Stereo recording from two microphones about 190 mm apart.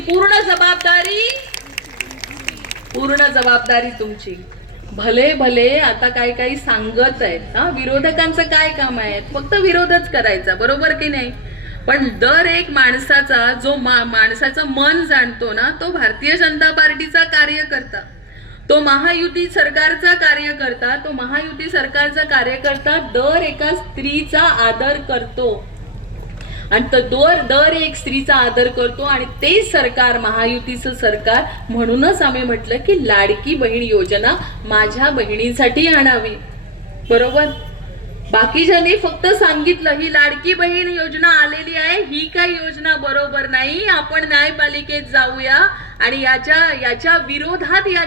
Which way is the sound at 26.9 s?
55° right (ahead or behind).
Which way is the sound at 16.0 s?
65° right (ahead or behind).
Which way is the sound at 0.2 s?
60° right (ahead or behind).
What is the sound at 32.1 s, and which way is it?
A woman's voice, 55° right (ahead or behind).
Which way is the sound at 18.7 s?
60° right (ahead or behind).